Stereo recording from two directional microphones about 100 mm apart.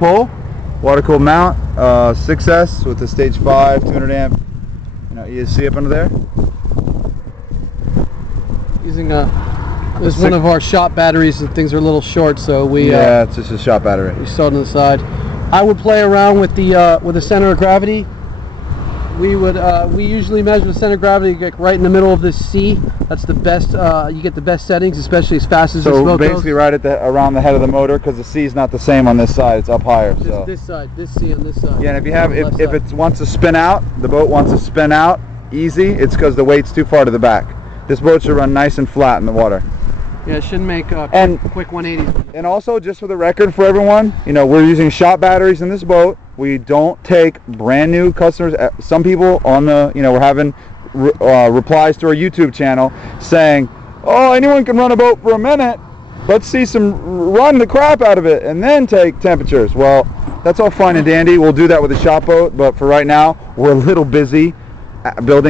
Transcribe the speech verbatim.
pole, water cooled mount, uh, six S with the stage five, two hundred amp, you know, E S C up under there. Using a, this is one of our shop batteries. The things are a little short, so we yeah, uh, it's just a shop battery. We start on the side. I would play around with the uh, with the center of gravity. We would uh, we usually measure the center of gravity like right in the middle of this C. That's the best. Uh, you get the best settings, especially as fast as so the smoke goes. So basically, right at the around the head of the motor, because the C is not the same on this side. It's up higher. This, so this side, this C on this side. Yeah, and if you have if if it wants to spin out, the boat wants to spin out easy. It's because the weight's too far to the back. This boat should run nice and flat in the water. Yeah, it shouldn't make uh, and, quick, quick one eighty. And also, just for the record for everyone, you know, we're using shop batteries in this boat. We don't take brand new customers. Some people on the, you know, we're having re uh, replies to our YouTube channel saying, oh, anyone can run a boat for a minute. Let's see some, run the crap out of it and then take temperatures. Well, that's all fine and dandy. We'll do that with a shop boat, but for right now, we're a little busy building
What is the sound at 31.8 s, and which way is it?
Speech, centre (ahead or behind).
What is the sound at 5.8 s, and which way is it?
Speech, centre (ahead or behind).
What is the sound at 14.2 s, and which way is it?
Speech, 50° left (ahead or behind).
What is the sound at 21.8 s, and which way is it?
Speech, 45° left (ahead or behind).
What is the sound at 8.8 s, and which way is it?
Vehicle, 40° left (ahead or behind).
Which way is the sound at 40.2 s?
20° left (ahead or behind).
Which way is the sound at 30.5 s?
50° left (ahead or behind).